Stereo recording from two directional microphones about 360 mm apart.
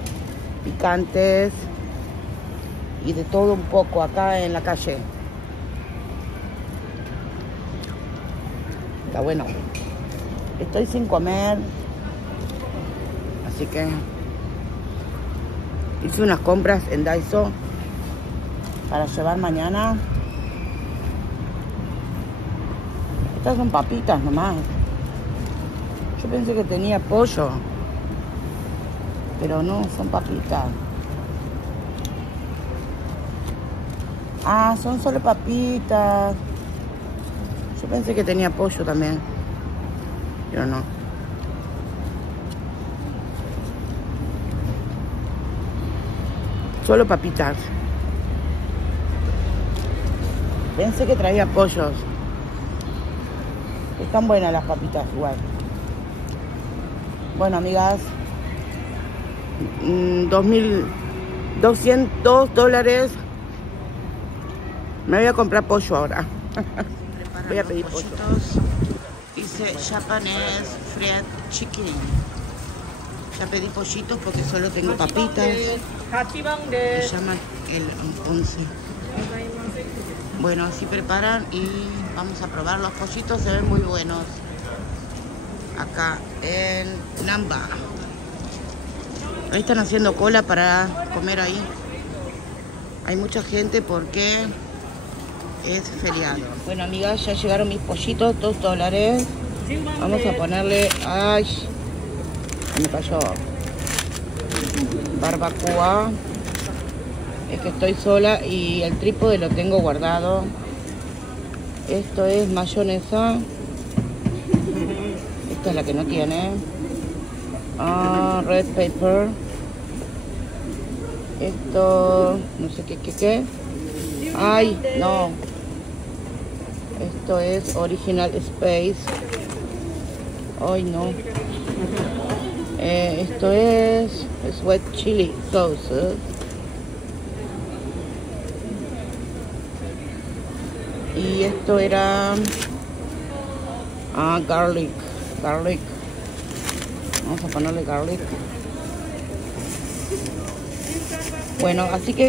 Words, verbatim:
picantes y de todo un poco acá en la calle. Está bueno. Estoy sin comer, así que hice unas compras en Daiso para llevar mañana. Estas son papitas nomás. Yo pensé que tenía pollo, pero no, son papitas. Ah, son solo papitas. Yo pensé que tenía pollo también, pero no. Solo papitas. Pensé que traía pollos. Están buenas las papitas igual. Bueno, amigas, dos mil doscientos dólares. Me voy a comprar pollo ahora. Voy a pedir pollo. Dice Japanese fried chicken. Ya pedí pollitos porque solo tengo papitas. Se llama el once. Bueno, así preparan y vamos a probar. Los pollitos, se ven muy buenos. Acá en Namba. Ahí están haciendo cola para comer ahí. Hay mucha gente porque es feriado. Bueno, amigas, ya llegaron mis pollitos, dos dólares. Vamos a ponerle... ¡Ay! Me cayó. Barbacoa. Es que estoy sola y el trípode lo tengo guardado. Esto es mayonesa. Esta es la que no tiene. Ah, red pepper. Esto, no sé qué, qué, qué. Ay, no. Esto es Original Space. Ay, no. Eh, esto es Sweet Chili Sauce. Y esto era ah, garlic, garlic. Vamos a ponerle garlic. Bueno, así que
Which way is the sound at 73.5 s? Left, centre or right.
Centre.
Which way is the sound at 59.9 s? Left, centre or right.
Centre.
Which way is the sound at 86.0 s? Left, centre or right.
Centre.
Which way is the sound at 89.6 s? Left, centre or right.
Centre.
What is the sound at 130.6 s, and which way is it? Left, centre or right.
Train, centre.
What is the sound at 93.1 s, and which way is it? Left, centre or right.
Speech, centre.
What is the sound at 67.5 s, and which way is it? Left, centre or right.
Speech, centre.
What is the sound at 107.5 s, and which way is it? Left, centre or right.
Speech, centre.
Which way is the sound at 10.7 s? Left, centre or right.
Centre.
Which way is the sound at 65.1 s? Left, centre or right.
Centre.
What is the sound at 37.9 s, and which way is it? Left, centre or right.
Speech, centre.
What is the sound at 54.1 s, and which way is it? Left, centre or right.
Speech, centre.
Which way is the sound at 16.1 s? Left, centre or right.
Centre.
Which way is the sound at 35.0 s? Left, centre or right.
Centre.